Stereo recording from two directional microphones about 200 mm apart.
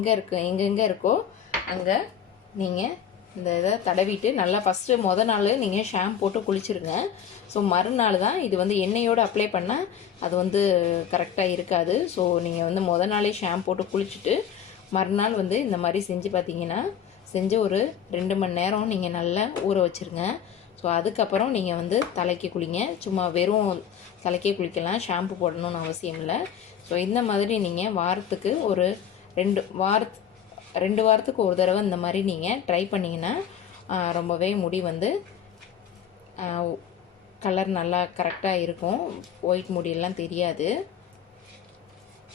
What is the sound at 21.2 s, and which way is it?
Speech, 35° left (ahead or behind).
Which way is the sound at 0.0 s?
30° left (ahead or behind).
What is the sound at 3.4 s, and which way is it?
A woman's voice, 35° left (ahead or behind).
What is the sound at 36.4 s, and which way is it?
Speech, 35° left (ahead or behind).